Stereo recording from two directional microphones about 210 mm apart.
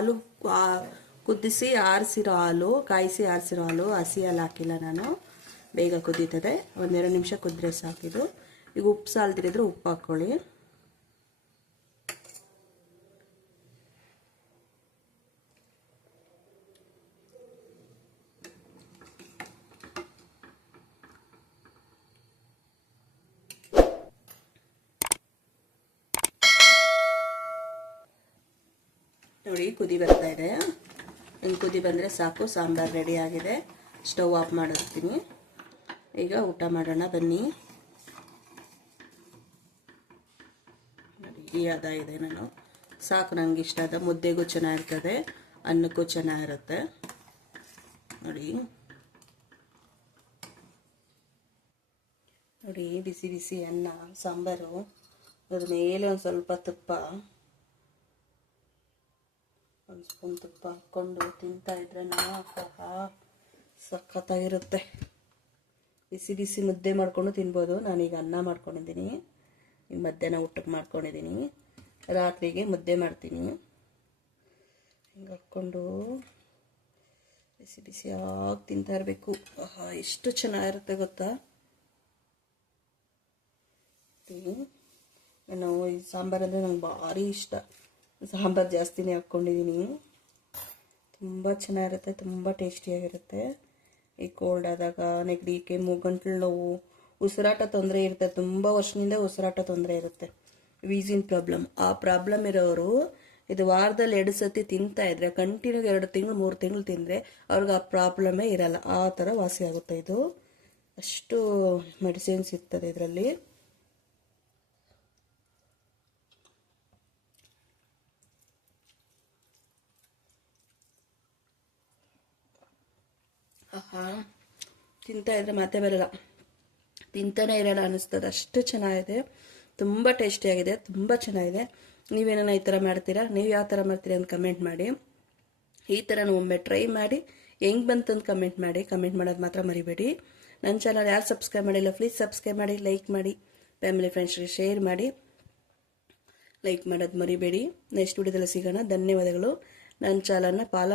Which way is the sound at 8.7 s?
55° left (ahead or behind).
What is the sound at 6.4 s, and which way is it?
A woman's voice, 55° left (ahead or behind).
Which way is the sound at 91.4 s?
45° left (ahead or behind).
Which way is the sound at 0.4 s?
55° left (ahead or behind).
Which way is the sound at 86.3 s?
40° left (ahead or behind).